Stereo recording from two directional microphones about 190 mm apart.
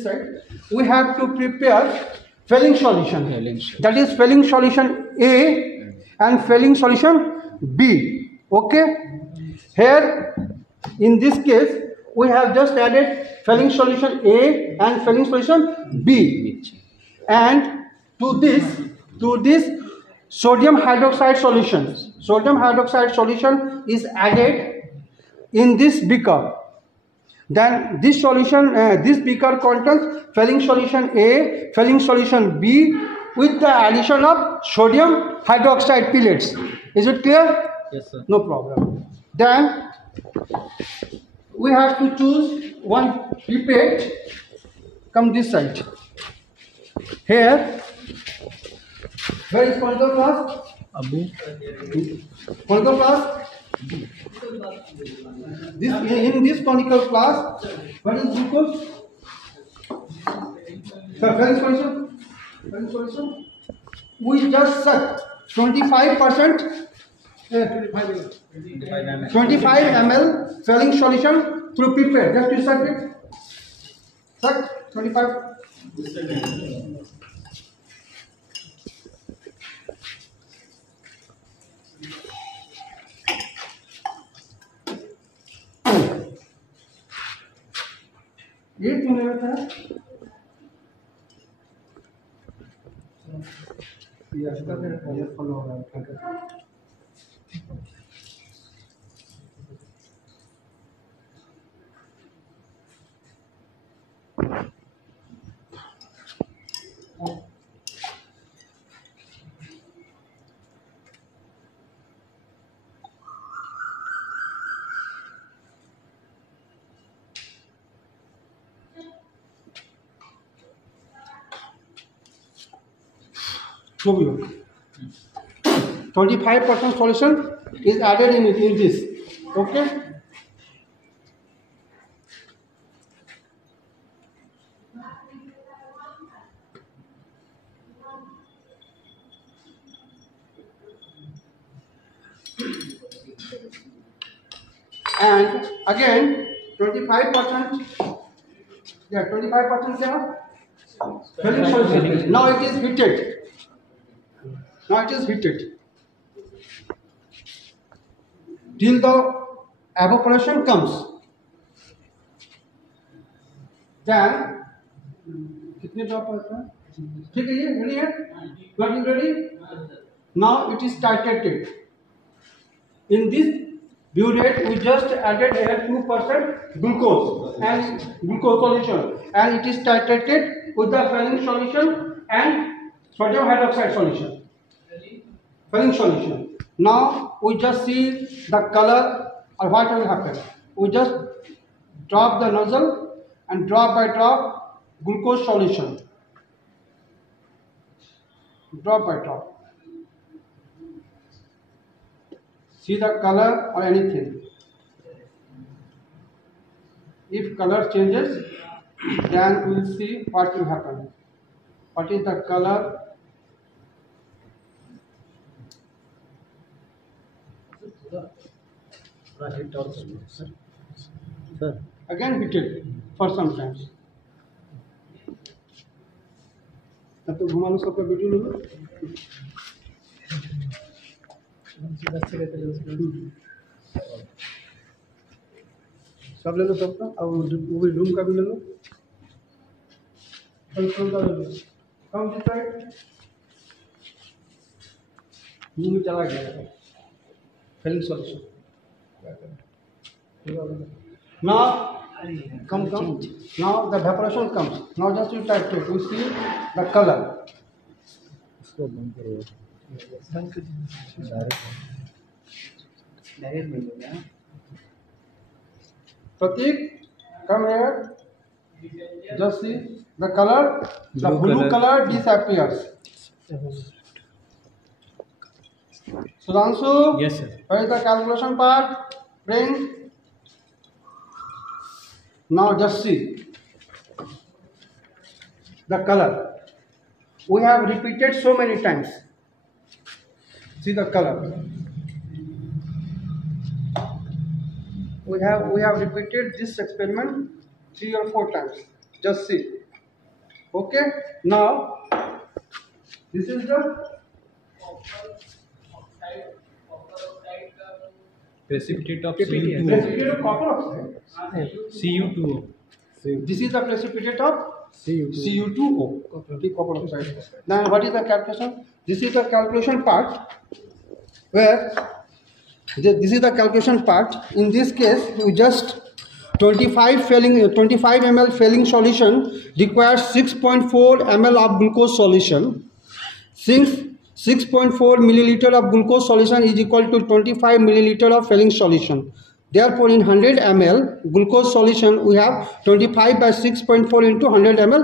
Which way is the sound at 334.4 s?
60° left (ahead or behind).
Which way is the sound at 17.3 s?
10° right (ahead or behind).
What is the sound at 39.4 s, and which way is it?
A man's voice, 10° right (ahead or behind).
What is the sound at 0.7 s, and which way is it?
A man's voice, centre (ahead or behind).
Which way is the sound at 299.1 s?
15° left (ahead or behind).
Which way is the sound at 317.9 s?
30° left (ahead or behind).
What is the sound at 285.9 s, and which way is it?
A man's voice, 15° left (ahead or behind).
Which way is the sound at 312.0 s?
45° left (ahead or behind).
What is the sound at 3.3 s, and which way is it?
Speech, 30° right (ahead or behind).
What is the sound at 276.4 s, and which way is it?
Speech, 25° left (ahead or behind).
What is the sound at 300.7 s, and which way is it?
Speech, 20° left (ahead or behind).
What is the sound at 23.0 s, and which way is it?
A man's voice, 10° right (ahead or behind).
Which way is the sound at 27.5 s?
15° right (ahead or behind).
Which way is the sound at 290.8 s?
15° left (ahead or behind).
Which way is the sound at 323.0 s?
50° left (ahead or behind).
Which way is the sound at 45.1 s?
Centre (ahead or behind).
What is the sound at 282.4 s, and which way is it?
Speech, 25° left (ahead or behind).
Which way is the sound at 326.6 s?
65° left (ahead or behind).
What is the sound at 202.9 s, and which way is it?
Speech, 30° left (ahead or behind).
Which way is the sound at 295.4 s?
15° left (ahead or behind).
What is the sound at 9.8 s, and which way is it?
A man's voice, centre (ahead or behind).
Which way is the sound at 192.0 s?
25° left (ahead or behind).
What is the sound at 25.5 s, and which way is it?
A man's voice, 5° right (ahead or behind).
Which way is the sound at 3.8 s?
10° right (ahead or behind).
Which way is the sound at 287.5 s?
20° left (ahead or behind).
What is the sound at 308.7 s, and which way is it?
Speech, 45° left (ahead or behind).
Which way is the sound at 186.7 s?
25° left (ahead or behind).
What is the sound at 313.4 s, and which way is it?
Speech, 30° left (ahead or behind).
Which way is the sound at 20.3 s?
10° right (ahead or behind).